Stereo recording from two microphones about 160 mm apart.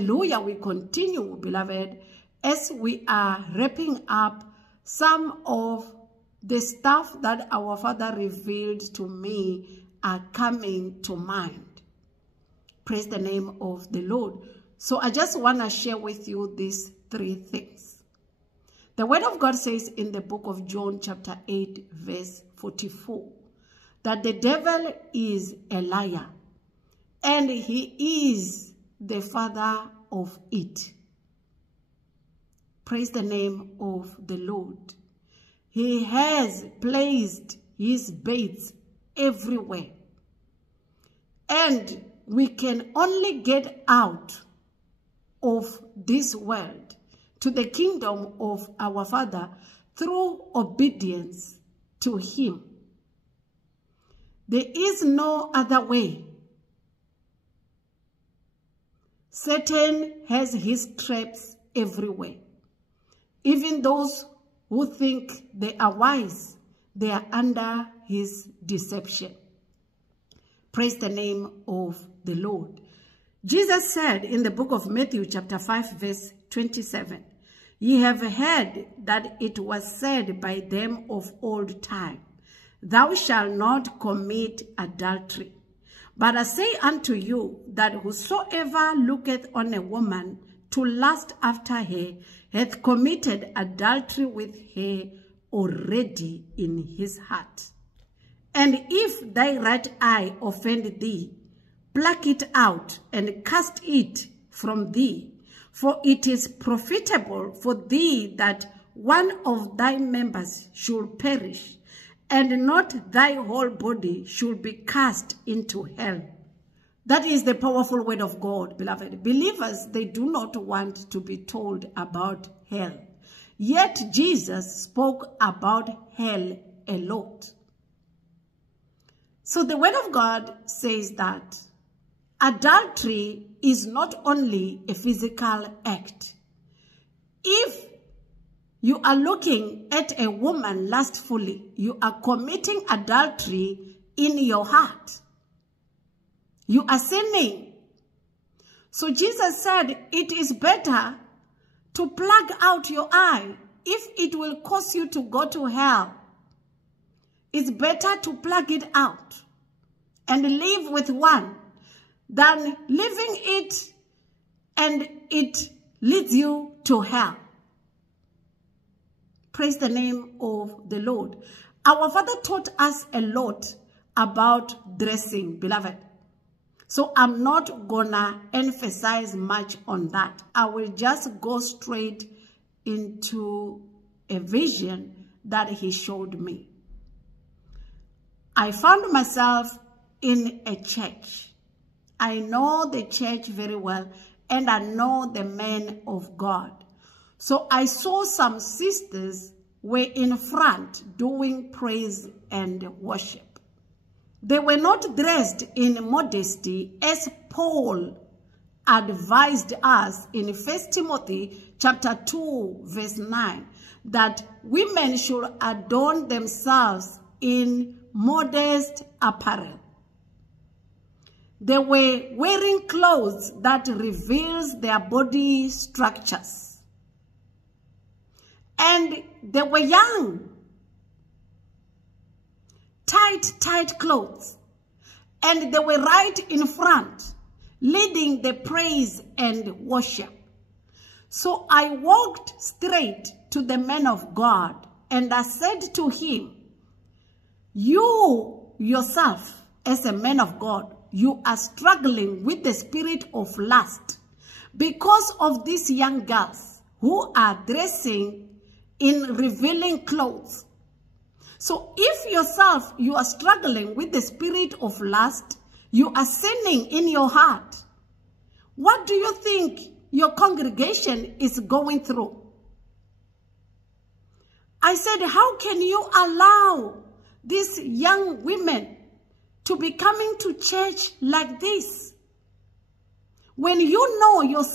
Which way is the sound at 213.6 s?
15° left (ahead or behind).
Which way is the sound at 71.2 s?
20° left (ahead or behind).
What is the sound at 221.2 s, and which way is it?
A woman's voice, 15° left (ahead or behind).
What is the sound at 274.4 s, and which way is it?
A woman's voice, 15° left (ahead or behind).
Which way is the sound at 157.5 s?
15° left (ahead or behind).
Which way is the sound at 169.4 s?
15° left (ahead or behind).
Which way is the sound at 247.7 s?
15° left (ahead or behind).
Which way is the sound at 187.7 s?
15° left (ahead or behind).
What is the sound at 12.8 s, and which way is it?
A woman's voice, 15° left (ahead or behind).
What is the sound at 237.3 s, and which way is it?
A woman's voice, 15° left (ahead or behind).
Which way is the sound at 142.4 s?
15° left (ahead or behind).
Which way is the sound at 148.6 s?
15° left (ahead or behind).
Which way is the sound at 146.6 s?
15° left (ahead or behind).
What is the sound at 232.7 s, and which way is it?
A woman's voice, 15° left (ahead or behind).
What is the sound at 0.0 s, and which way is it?
A woman's voice, 15° left (ahead or behind).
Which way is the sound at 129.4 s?
15° left (ahead or behind).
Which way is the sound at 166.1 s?
15° left (ahead or behind).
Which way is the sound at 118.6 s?
15° left (ahead or behind).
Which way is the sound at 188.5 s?
15° left (ahead or behind).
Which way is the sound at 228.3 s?
15° left (ahead or behind).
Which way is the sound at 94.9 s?
15° left (ahead or behind).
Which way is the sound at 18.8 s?
15° left (ahead or behind).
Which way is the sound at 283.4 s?
15° left (ahead or behind).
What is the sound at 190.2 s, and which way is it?
A woman's voice, 20° left (ahead or behind).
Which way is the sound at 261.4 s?
15° left (ahead or behind).